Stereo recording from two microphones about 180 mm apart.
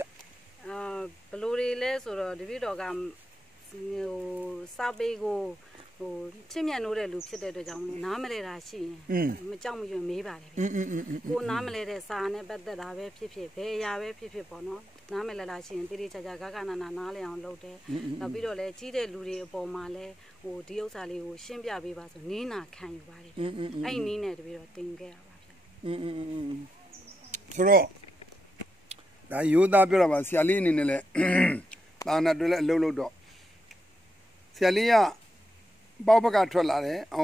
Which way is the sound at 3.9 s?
Centre (ahead or behind).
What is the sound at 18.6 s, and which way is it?
Speech, 5° left (ahead or behind).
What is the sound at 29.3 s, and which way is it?
A man's voice, 10° right (ahead or behind).